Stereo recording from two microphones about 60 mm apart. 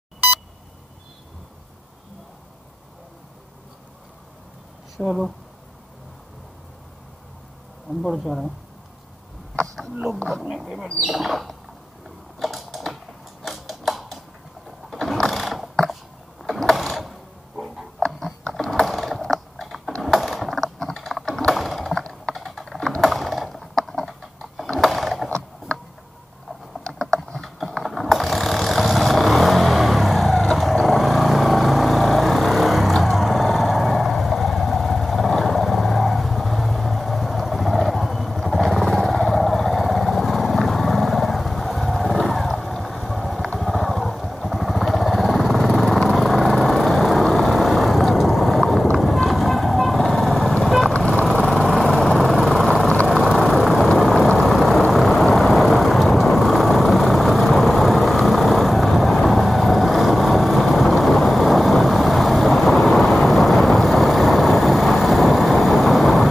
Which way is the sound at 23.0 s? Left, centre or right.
Centre.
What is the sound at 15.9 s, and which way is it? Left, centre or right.
Mechanisms, centre.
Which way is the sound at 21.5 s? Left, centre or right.
Centre.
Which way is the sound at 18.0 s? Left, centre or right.
Centre.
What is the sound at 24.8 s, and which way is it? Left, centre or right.
Mechanisms, centre.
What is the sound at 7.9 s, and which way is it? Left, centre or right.
Speech, centre.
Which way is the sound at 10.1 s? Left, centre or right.
Centre.